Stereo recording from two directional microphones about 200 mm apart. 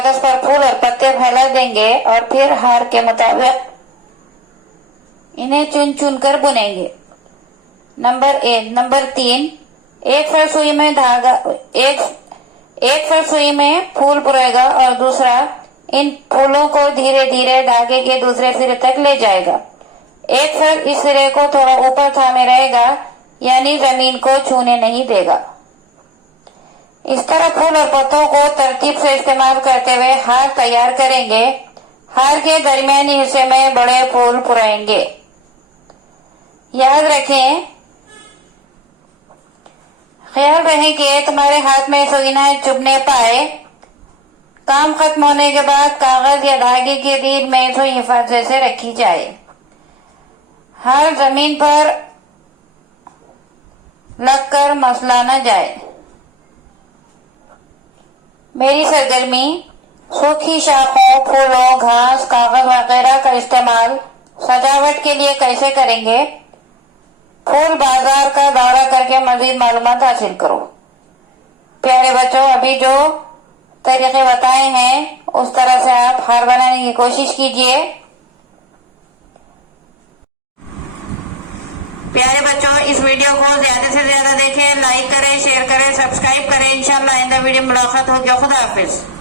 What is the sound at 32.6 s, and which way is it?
Speech, 25° right (ahead or behind).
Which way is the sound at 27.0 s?
25° right (ahead or behind).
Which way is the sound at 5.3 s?
30° right (ahead or behind).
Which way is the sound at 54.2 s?
25° right (ahead or behind).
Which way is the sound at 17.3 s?
35° right (ahead or behind).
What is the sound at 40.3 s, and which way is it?
Speech, 25° right (ahead or behind).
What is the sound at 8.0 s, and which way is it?
A woman's voice, 30° right (ahead or behind).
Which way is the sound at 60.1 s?
30° right (ahead or behind).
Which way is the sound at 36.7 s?
25° right (ahead or behind).